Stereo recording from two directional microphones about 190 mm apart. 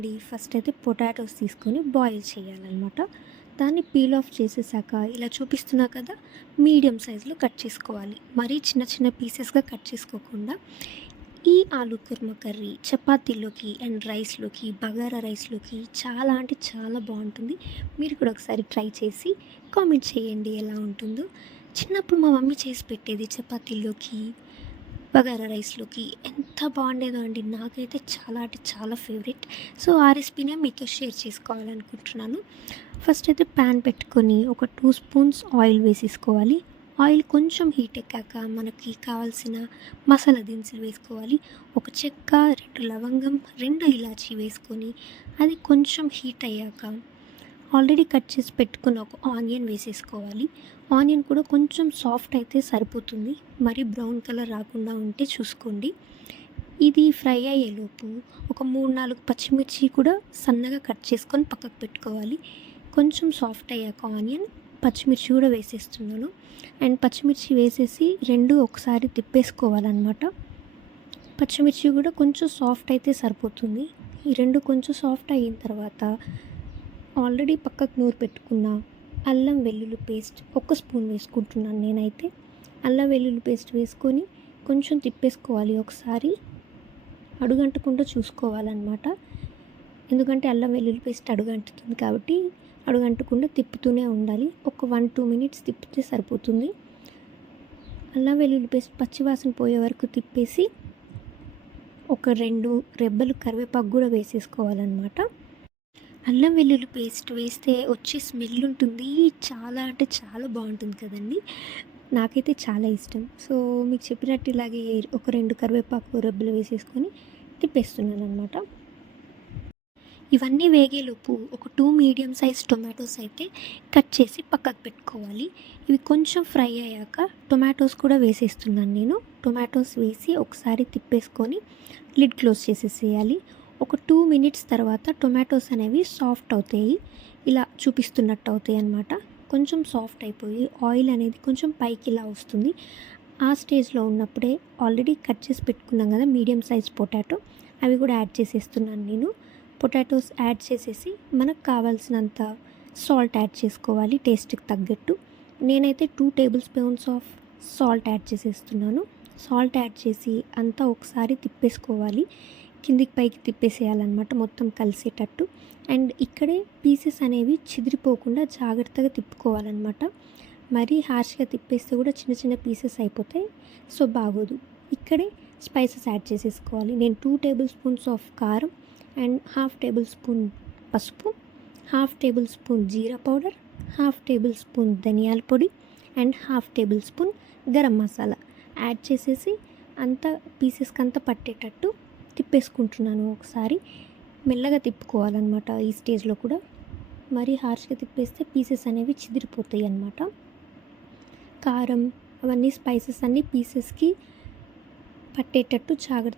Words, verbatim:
First అయితే potatoes తీసుకొని boil చేయాలన్నమాట. దాన్ని పీల్ ఆఫ్ చేసేసాక ఇలా చూపిస్తున్నా కదా మీడియం సైజులో కట్ చేసుకోవాలి. మరీ చిన్న చిన్న పీసెస్గా కట్ చేసుకోకుండా. ఈ ఆలూ కుర్మా కర్రీ చపాతీలోకి అండ్ రైస్లోకి, బగారా రైస్లోకి చాలా అంటే చాలా బాగుంటుంది. మీరు కూడా ఒకసారి ట్రై చేసి కామెంట్ చేయండి ఎలా ఉంటుందో. చిన్నప్పుడు మా మమ్మీ చేసి పెట్టేది చపాతీలోకి, బగారా రైస్లోకి ఎంత బాగుండేదో అండి. నాకైతే చాలా అంటే చాలా ఫేవరెట్. సో ఆ రెసిపీనే మీతో షేర్ చేసుకోవాలనుకుంటున్నాను. ఫస్ట్ అయితే ప్యాన్ పెట్టుకొని ఒక టూ స్పూన్స్ ఆయిల్ వేసేసుకోవాలి. ఆయిల్ కొంచెం హీట్ ఎక్కాక మనకి కావాల్సిన మసాలా దినుసులు వేసుకోవాలి. ఒక చెక్క, రెండు లవంగం, రెండు ఇలాచీ వేసుకొని అది కొంచెం హీట్ అయ్యాక ఆల్రెడీ కట్ చేసి పెట్టుకున్న ఒక ఆనియన్ వేసేసుకోవాలి. ఆనియన్ కూడా కొంచెం సాఫ్ట్ అయితే సరిపోతుంది, మరి బ్రౌన్ కలర్ రాకుండా ఉంటే చూసుకోండి. ఇది ఫ్రై అయ్యేలోపు ఒక మూడు నాలుగు పచ్చిమిర్చి కూడా సన్నగా కట్ చేసుకొని పక్కకు పెట్టుకోవాలి. కొంచెం సాఫ్ట్ అయ్యాక ఆనియన్, పచ్చిమిర్చి కూడా వేసేస్తున్నాను. అండ్ పచ్చిమిర్చి వేసేసి రెండు ఒకసారి తిప్పేసుకోవాలన్నమాట. పచ్చిమిర్చి కూడా కొంచెం సాఫ్ట్ అయితే సరిపోతుంది. ఈ రెండు కొంచెం సాఫ్ట్ అయిన తర్వాత ఆల్రెడీ పక్కకు నూరు పెట్టుకున్న అల్లం వెల్లుల్లి పేస్ట్ ఒక స్పూన్ వేసుకుంటున్నాను నేనైతే. అల్లం వెల్లుల్లి పేస్ట్ వేసుకొని కొంచెం తిప్పేసుకోవాలి. ఒకసారి అడుగంటకుండా చూసుకోవాలన్నమాట. ఎందుకంటే అల్లం వెల్లుల్లి పేస్ట్ అడుగంటుతుంది కాబట్టి అడుగంటకుండా తిప్పుతూనే ఉండాలి. ఒక వన్ టూ మినిట్స్ తిప్పితే సరిపోతుంది. అల్లం వెల్లుల్లి పేస్ట్ పచ్చివాసన పోయే వరకు తిప్పేసి ఒక రెండు రెబ్బలు కరివేపాకు కూడా వేసేసుకోవాలన్నమాట. అల్లం వెల్లుల్లి పేస్ట్ వేస్తే వచ్చే స్మెల్ ఉంటుంది, చాలా అంటే చాలా బాగుంటుంది కదండి. నాకైతే చాలా ఇష్టం. సో మీకు చెప్పినట్టు ఇలాగే ఒక రెండు కరివేపాకు రెబ్బలు వేసేసుకొని తిప్పేస్తున్నాను అనమాట. ఇవన్నీ వేగేలోపు ఒక టూ మీడియం సైజ్ టొమాటోస్ అయితే కట్ చేసి పక్కకు పెట్టుకోవాలి. ఇవి కొంచెం ఫ్రై అయ్యాక టొమాటోస్ కూడా వేసేస్తున్నాను నేను. టొమాటోస్ వేసి ఒకసారి తిప్పేసుకొని లిడ్ క్లోజ్ చేసేసేయాలి. ఒక టూ మినిట్స్ తర్వాత టొమాటోస్ అనేవి సాఫ్ట్ అవుతాయి, ఇలా చూపిస్తున్నట్టు అవుతాయి అన్నమాట. కొంచెం సాఫ్ట్ అయిపోయి ఆయిల్ అనేది కొంచెం పైకి ఇలా వస్తుంది. ఆ స్టేజ్లో ఉన్నప్పుడే ఆల్రెడీ కట్ చేసి పెట్టుకున్నాం కదా మీడియం సైజ్ పొటాటో, అవి కూడా యాడ్ చేసేస్తున్నాను నేను. పొటాటోస్ యాడ్ చేసేసి మనకు కావాల్సినంత సాల్ట్ యాడ్ చేసుకోవాలి టేస్ట్కి తగ్గట్టు. నేనైతే two table spoons of salt add చేసేస్తున్నాను. సాల్ట్ యాడ్ చేసి అంతా ఒకసారి తిప్పేసుకోవాలి. కిందికి పైకి తిప్పేసేయాలన్నమాట మొత్తం కలిసేటట్టు. అండ్ ఇక్కడే పీసెస్ అనేవి చిదిరిపోకుండా జాగ్రత్తగా తిప్పుకోవాలన్నమాట. మరీ హార్ష్గా తిప్పేస్తే కూడా చిన్న చిన్న పీసెస్ అయిపోతాయి, సో బాగోదు. ఇక్కడే స్పైసెస్ యాడ్ చేసేసుకోవాలి. నేను టూ టేబుల్ స్పూన్స్ ఆఫ్ కారం అండ్ హాఫ్ టేబుల్ స్పూన్ పసుపు, హాఫ్ టేబుల్ స్పూన్ జీరా పౌడర్, హాఫ్ టేబుల్ స్పూన్ ధనియాల పొడి and half table spoon garam masala add చేసేసి అంతా పీసెస్కి అంతా పట్టేటట్టు తిప్పేసుకుంటున్నాను. ఒకసారి మెల్లగా తిప్పుకోవాలన్నమాట. ఈ స్టేజ్లో కూడా మరీ హార్ష్గా తిప్పేస్తే పీసెస్ అనేవి చిదిరిపోతాయి అన్నమాట. కారం అవన్నీ స్పైసెస్ అన్నీ పీసెస్కి పట్టేటట్టు జాగ్రత్త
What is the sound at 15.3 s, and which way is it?
A woman's voice, 50° right (ahead or behind).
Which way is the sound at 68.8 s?
50° right (ahead or behind).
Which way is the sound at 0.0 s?
45° right (ahead or behind).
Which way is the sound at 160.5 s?
45° right (ahead or behind).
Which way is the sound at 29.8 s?
55° right (ahead or behind).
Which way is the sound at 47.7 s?
55° right (ahead or behind).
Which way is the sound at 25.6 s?
50° right (ahead or behind).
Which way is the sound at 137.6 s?
45° right (ahead or behind).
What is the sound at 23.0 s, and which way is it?
Speech, 50° right (ahead or behind).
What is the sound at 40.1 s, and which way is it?
A woman's voice, 55° right (ahead or behind).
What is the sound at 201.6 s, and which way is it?
Speech, 35° right (ahead or behind).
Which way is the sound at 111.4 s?
60° right (ahead or behind).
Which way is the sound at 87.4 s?
35° right (ahead or behind).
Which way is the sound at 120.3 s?
55° right (ahead or behind).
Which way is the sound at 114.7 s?
45° right (ahead or behind).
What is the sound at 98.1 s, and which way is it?
A woman's voice, 35° right (ahead or behind).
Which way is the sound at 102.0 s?
40° right (ahead or behind).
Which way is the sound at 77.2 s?
40° right (ahead or behind).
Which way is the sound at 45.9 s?
55° right (ahead or behind).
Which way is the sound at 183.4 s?
40° right (ahead or behind).